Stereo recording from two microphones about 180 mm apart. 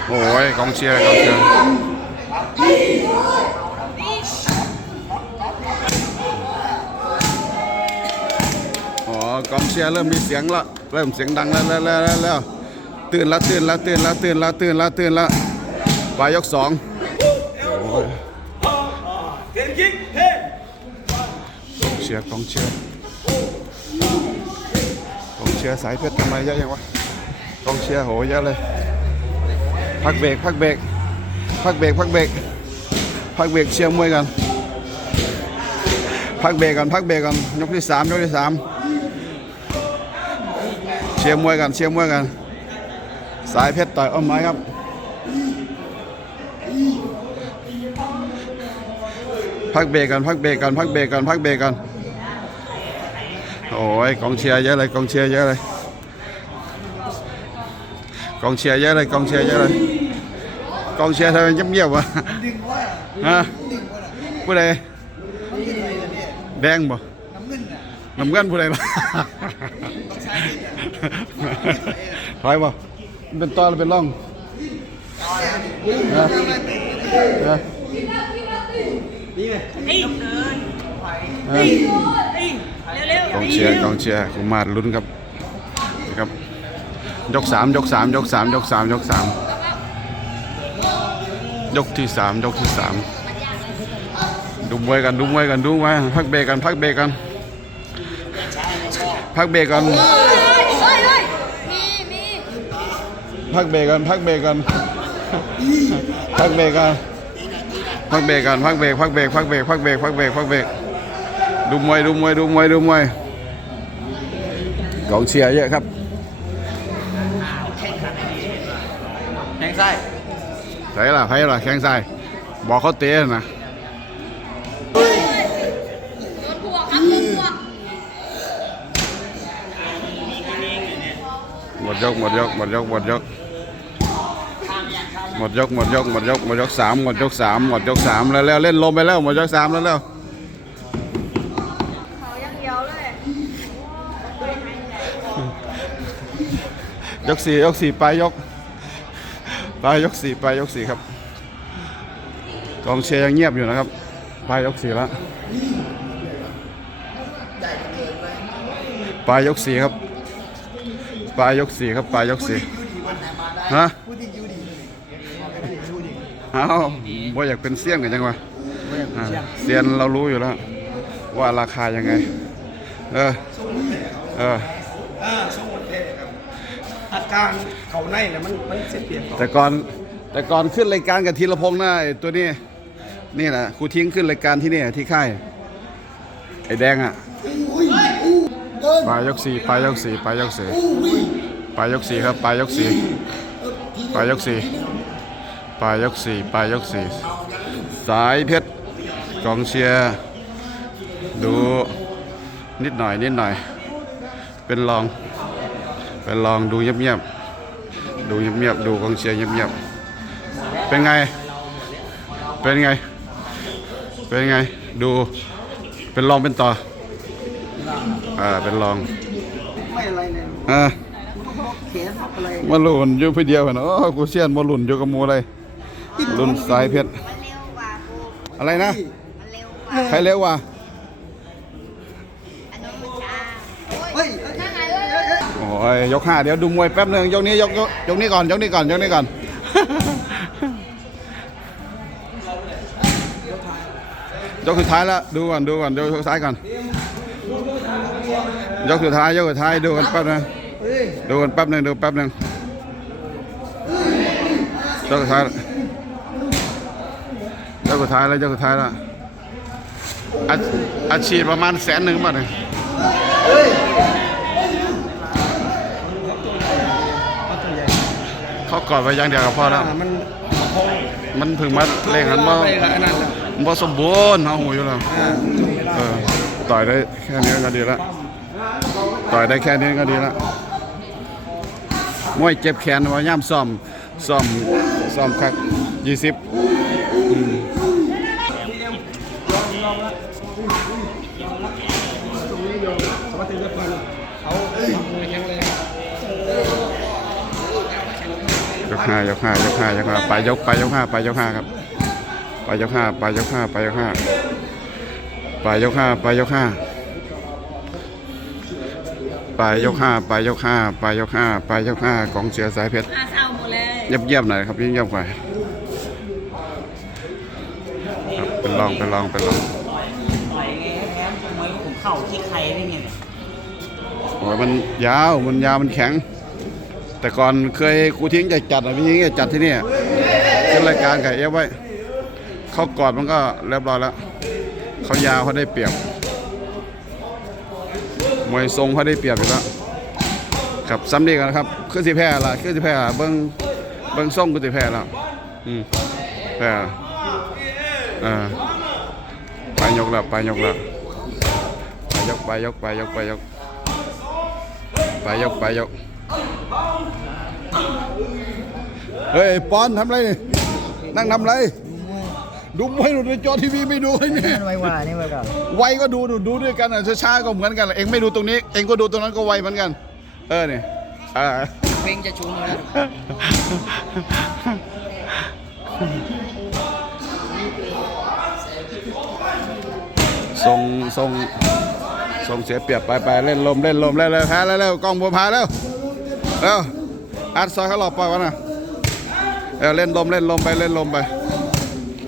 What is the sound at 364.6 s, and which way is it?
Speech, 15° left (ahead or behind).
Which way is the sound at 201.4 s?
Centre (ahead or behind).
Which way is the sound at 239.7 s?
Centre (ahead or behind).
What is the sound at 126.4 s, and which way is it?
Chatter, 75° left (ahead or behind).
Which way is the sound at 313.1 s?
90° left.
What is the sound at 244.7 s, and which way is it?
A man's voice, centre (ahead or behind).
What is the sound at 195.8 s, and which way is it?
A man's voice, centre (ahead or behind).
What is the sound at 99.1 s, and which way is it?
A man's voice, 5° left (ahead or behind).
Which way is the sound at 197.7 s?
5° left (ahead or behind).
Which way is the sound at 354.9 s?
Centre (ahead or behind).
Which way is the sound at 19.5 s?
50° left (ahead or behind).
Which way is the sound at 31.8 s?
5° right (ahead or behind).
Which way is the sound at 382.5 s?
5° left (ahead or behind).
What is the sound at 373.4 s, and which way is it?
Speech, centre (ahead or behind).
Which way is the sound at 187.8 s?
90° left.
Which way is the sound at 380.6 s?
5° left (ahead or behind).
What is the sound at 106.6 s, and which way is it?
A man's voice, 20° right (ahead or behind).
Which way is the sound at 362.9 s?
35° right (ahead or behind).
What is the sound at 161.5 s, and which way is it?
A man's voice, 5° left (ahead or behind).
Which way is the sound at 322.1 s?
15° right (ahead or behind).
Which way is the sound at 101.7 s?
70° left (ahead or behind).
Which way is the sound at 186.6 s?
5° left (ahead or behind).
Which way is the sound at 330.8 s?
Centre (ahead or behind).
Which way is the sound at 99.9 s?
75° left (ahead or behind).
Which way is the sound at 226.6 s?
5° right (ahead or behind).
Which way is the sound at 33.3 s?
10° right (ahead or behind).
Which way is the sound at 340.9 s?
5° right (ahead or behind).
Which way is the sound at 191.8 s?
5° right (ahead or behind).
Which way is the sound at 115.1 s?
15° left (ahead or behind).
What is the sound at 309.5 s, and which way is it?
Speech, 5° left (ahead or behind).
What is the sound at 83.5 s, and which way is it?
A man's voice, 5° right (ahead or behind).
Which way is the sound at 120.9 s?
30° right (ahead or behind).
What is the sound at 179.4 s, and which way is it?
A man's voice, 10° left (ahead or behind).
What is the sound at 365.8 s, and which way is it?
A man's voice, 20° right (ahead or behind).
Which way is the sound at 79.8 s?
90° left.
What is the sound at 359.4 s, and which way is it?
A man's voice, 10° right (ahead or behind).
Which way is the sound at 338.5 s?
5° left (ahead or behind).